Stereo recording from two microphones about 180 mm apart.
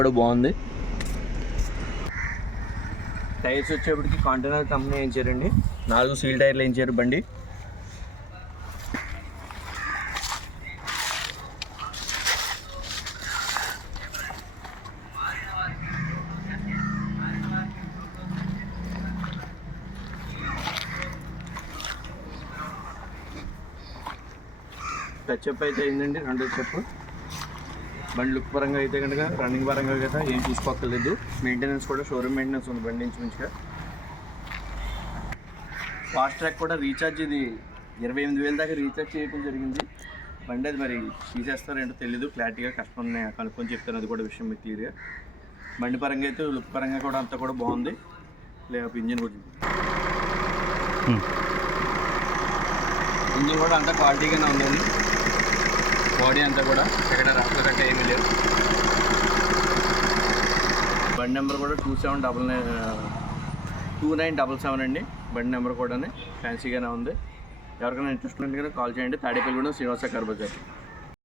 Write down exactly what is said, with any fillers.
కూడా బాగుంది. టైర్స్ వచ్చేప్పటికి కాంటైనర్ కంపెనీ వేయించారండి, నాలుగు సీల్ టైర్లు వేయించారు బండి. టచ్ అప్ అయితే అయిందండి, రెండు స్టెప్. బండి లుక్ పరంగా అయితే కనుక, రన్నింగ్ పరంగా కదా ఏం చూసుకోక్కర్లేదు. మెయింటెనెన్స్ కూడా షోరూమ్ మెయింటెనెన్స్ ఉంది బండి నుంచి మంచిగా. ఫాస్ట్ ట్రాక్ కూడా రీఛార్జ్ ఇది ఇరవై ఎనిమిది వేల దాకా రీఛార్జ్ చేయడం జరిగింది. బండి అది మరి తీసేస్తారేంటో తెలీదు, క్లారిటీగా కస్టమర్ని కనుక్కొని చెప్తాను, అది కూడా విషయం మీకు క్లియర్గా. బండి పరంగా అయితే లుక్ పరంగా కూడా అంతా కూడా బాగుంది. లేకపోతే ఇంజిన్ కూడా ఇంజిన్ కూడా అంతా క్వాలిటీగానే ఉందండి. బాడీ అంతా కూడా ఎక్కడ రాష్ట్ర కట్ట ఏమీ లేదు. బండి నెంబర్ కూడా two seven double nine two nine double seven అండి. బండి నెంబర్ కూడా ఫ్యాన్సీగానే ఉంది. ఎవరికైనా ఇంట్రెస్ట్ ఉంటే కనుక కాల్ చేయండి. తాడేపల్లిగూడెం శ్రీనివాస కార్ బజార్.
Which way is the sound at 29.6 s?
20° right (ahead or behind).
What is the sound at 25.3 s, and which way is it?
Speech, 15° right (ahead or behind).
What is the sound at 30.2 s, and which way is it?
Speech, 10° left (ahead or behind).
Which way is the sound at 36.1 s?
5° right (ahead or behind).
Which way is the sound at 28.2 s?
10° right (ahead or behind).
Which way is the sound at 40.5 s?
5° right (ahead or behind).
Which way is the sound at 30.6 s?
5° right (ahead or behind).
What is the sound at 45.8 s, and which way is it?
Speech, 10° right (ahead or behind).